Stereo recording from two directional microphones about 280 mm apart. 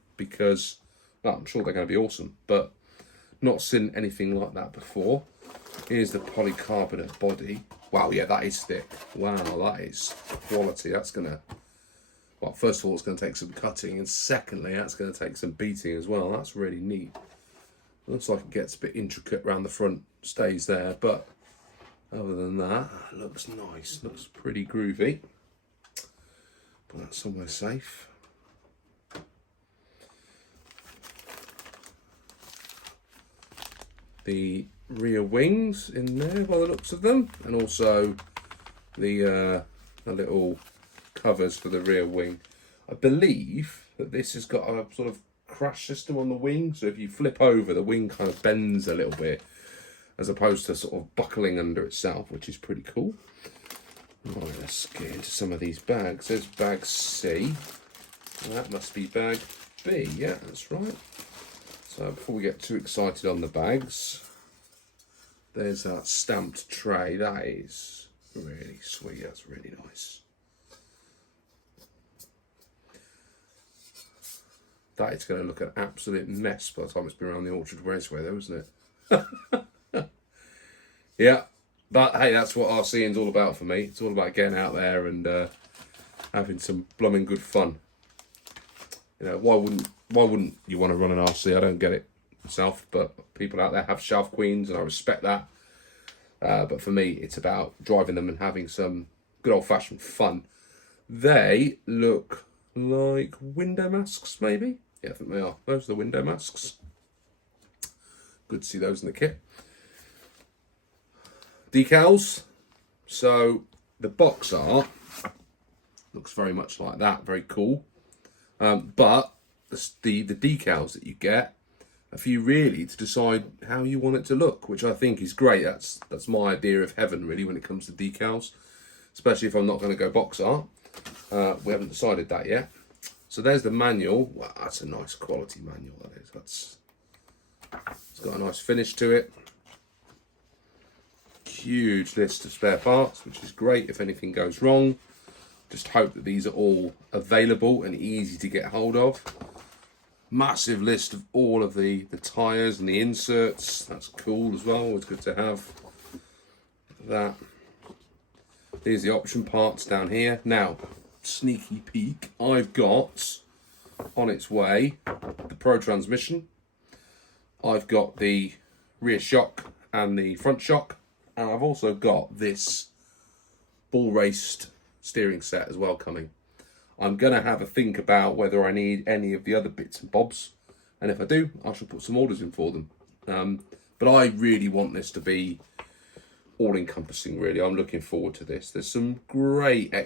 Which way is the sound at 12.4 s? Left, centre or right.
Left.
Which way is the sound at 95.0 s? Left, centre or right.
Left.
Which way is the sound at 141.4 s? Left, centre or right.
Left.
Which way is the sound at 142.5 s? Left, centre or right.
Left.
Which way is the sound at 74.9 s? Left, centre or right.
Left.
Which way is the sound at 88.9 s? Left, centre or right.
Left.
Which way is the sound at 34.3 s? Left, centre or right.
Left.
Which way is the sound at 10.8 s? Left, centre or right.
Left.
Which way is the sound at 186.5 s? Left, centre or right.
Left.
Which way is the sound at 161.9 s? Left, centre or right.
Left.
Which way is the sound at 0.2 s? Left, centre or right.
Left.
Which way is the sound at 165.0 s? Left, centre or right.
Centre.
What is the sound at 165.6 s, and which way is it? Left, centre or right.
Speech, left.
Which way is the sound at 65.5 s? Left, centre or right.
Left.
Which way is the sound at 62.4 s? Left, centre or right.
Left.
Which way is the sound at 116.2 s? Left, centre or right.
Left.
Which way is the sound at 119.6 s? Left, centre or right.
Left.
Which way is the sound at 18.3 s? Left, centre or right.
Left.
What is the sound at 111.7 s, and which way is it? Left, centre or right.
Speech, left.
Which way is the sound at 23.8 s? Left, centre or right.
Left.